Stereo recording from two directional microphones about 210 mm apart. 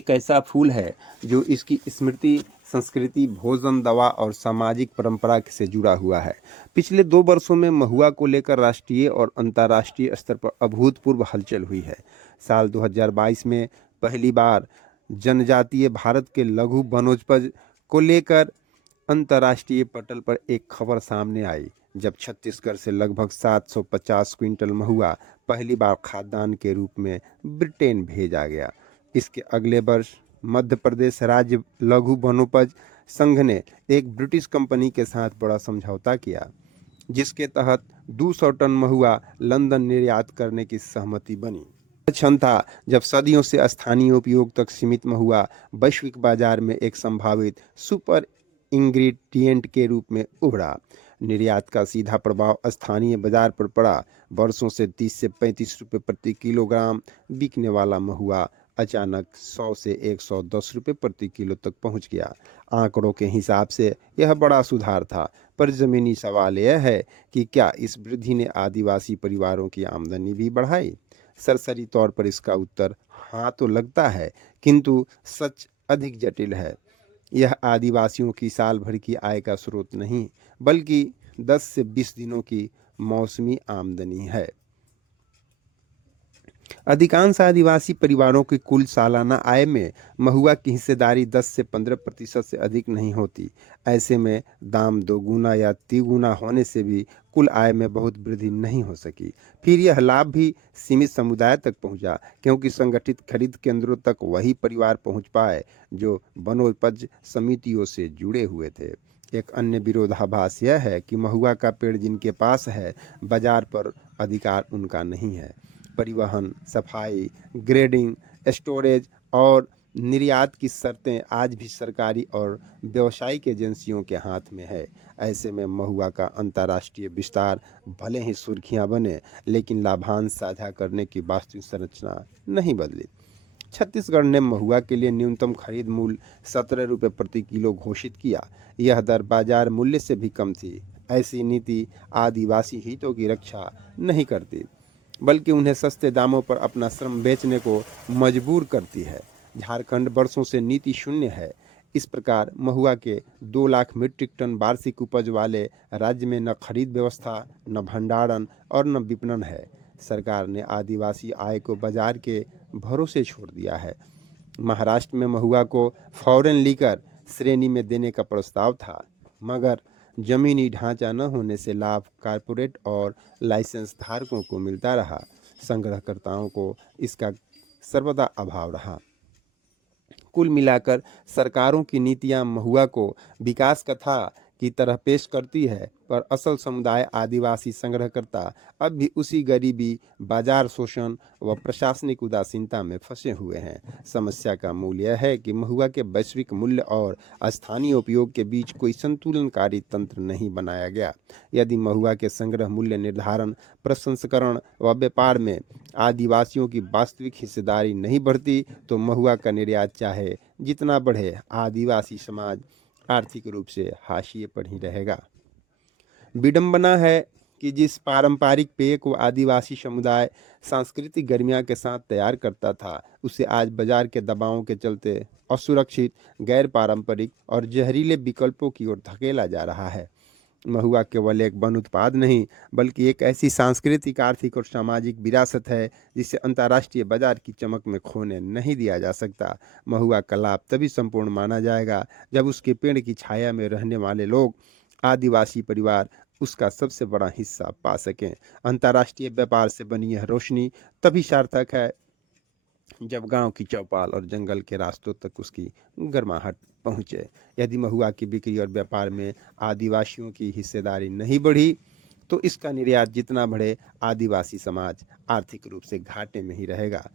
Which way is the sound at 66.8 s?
35° right (ahead or behind).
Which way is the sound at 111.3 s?
45° right (ahead or behind).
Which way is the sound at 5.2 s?
20° right (ahead or behind).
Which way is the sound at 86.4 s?
40° right (ahead or behind).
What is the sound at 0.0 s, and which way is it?
Speech, 30° right (ahead or behind).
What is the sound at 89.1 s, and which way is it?
Speech, 40° right (ahead or behind).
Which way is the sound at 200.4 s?
30° right (ahead or behind).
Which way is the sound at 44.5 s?
40° right (ahead or behind).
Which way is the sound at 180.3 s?
25° right (ahead or behind).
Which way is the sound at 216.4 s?
35° right (ahead or behind).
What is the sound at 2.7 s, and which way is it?
Speech, 5° right (ahead or behind).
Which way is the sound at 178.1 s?
25° right (ahead or behind).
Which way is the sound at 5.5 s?
35° right (ahead or behind).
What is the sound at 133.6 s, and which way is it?
Speech, 30° right (ahead or behind).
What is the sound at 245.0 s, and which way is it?
Speech, 45° right (ahead or behind).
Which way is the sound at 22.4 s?
40° right (ahead or behind).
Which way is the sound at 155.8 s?
25° right (ahead or behind).